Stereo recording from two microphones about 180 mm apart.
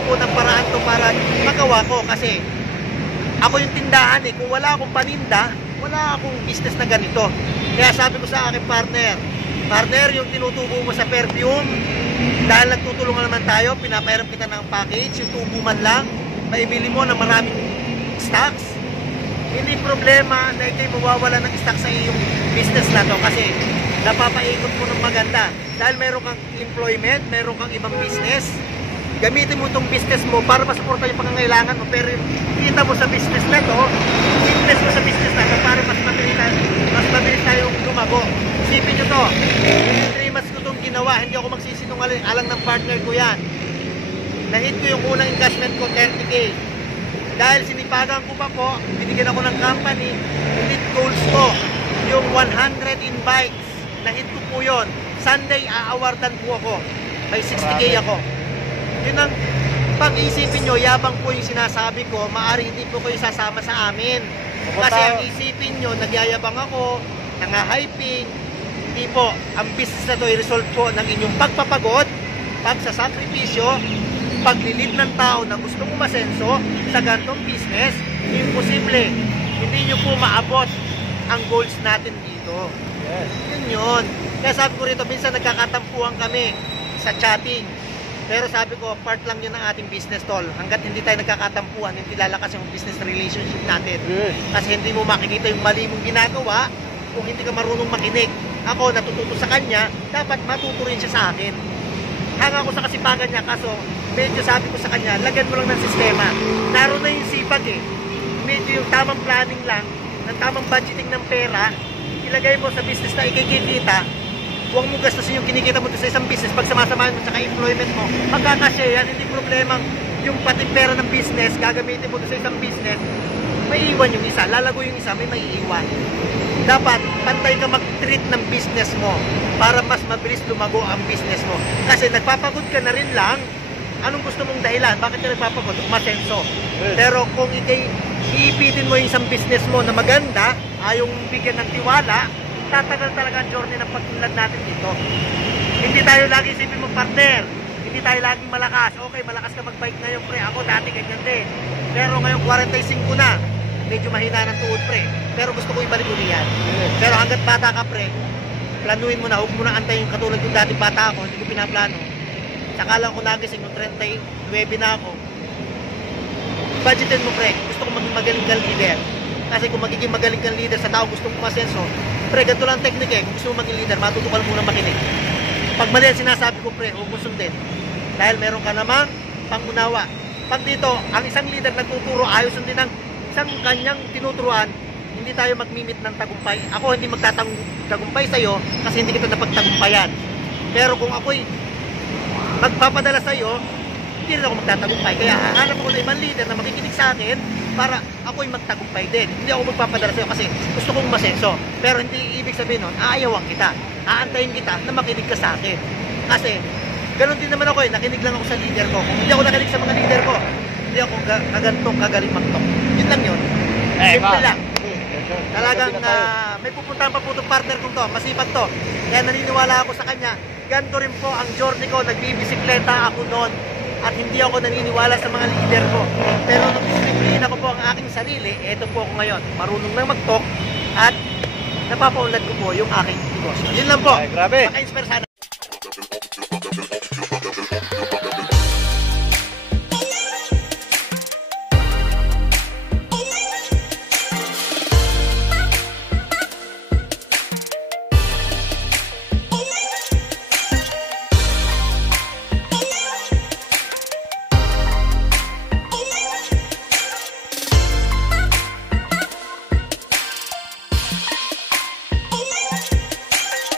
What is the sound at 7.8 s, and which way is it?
Speech, 20° left (ahead or behind).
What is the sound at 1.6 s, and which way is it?
Speech, 20° left (ahead or behind).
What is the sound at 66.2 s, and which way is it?
Speech, 25° left (ahead or behind).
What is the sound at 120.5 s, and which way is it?
Speech, 15° left (ahead or behind).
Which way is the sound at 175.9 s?
20° left (ahead or behind).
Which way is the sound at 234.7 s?
25° left (ahead or behind).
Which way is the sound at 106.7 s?
10° left (ahead or behind).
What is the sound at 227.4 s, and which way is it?
Speech, 20° left (ahead or behind).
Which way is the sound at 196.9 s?
15° left (ahead or behind).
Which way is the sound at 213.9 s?
5° right (ahead or behind).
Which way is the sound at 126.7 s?
15° left (ahead or behind).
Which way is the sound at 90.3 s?
20° left (ahead or behind).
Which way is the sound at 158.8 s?
20° left (ahead or behind).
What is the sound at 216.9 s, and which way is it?
Speech, 15° left (ahead or behind).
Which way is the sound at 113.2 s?
15° left (ahead or behind).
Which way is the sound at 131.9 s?
15° left (ahead or behind).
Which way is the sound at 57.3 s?
20° left (ahead or behind).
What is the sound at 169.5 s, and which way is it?
Speech, 20° left (ahead or behind).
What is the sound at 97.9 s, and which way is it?
Speech, 20° left (ahead or behind).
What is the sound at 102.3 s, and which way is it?
Speech, 10° left (ahead or behind).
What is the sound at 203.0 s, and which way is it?
Speech, 20° left (ahead or behind).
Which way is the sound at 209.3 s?
20° left (ahead or behind).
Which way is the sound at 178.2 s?
20° left (ahead or behind).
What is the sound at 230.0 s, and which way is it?
Speech, 10° left (ahead or behind).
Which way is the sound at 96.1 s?
20° left (ahead or behind).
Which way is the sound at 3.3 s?
20° left (ahead or behind).